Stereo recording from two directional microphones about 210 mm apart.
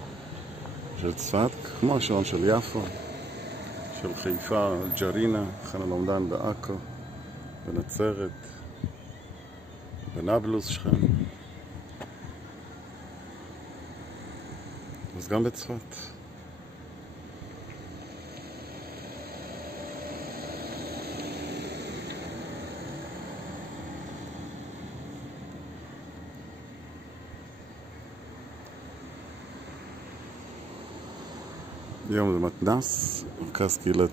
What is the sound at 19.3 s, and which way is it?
Vehicle, 45° right (ahead or behind).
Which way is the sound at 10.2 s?
Centre (ahead or behind).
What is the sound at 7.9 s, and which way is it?
Speech, 5° right (ahead or behind).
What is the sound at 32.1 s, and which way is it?
Speech, 10° right (ahead or behind).